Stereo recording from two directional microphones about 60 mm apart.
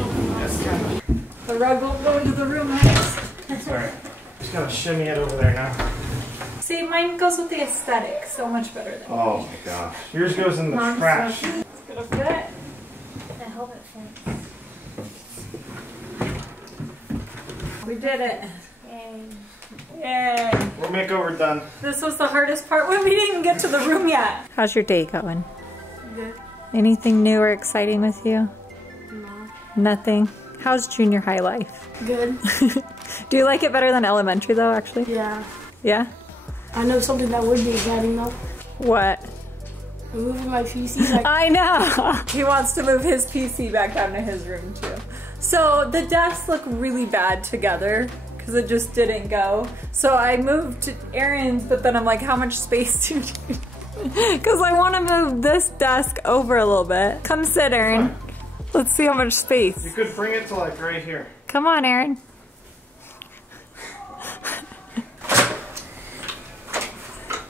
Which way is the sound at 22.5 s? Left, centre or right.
Right.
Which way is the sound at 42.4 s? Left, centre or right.
Right.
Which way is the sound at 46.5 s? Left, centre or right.
Right.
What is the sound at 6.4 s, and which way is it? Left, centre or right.
Speech, right.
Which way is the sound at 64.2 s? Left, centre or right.
Left.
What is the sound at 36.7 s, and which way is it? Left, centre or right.
A woman's voice, right.